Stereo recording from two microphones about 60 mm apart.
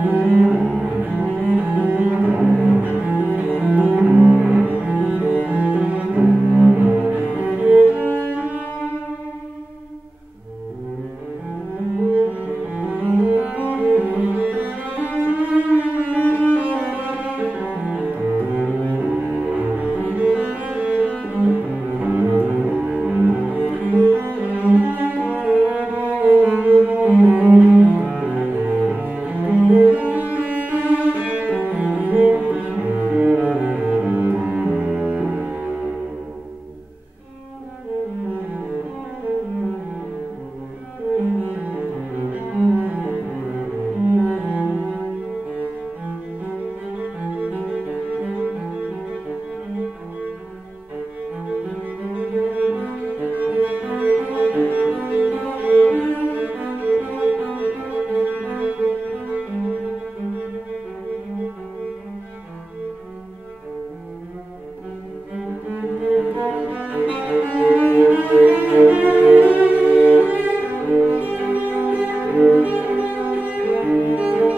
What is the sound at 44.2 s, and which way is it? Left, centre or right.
Cello, right.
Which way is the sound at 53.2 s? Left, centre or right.
Right.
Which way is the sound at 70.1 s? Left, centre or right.
Right.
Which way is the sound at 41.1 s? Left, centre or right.
Right.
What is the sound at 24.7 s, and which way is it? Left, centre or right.
Cello, right.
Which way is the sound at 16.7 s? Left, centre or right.
Right.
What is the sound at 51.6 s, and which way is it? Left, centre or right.
Cello, right.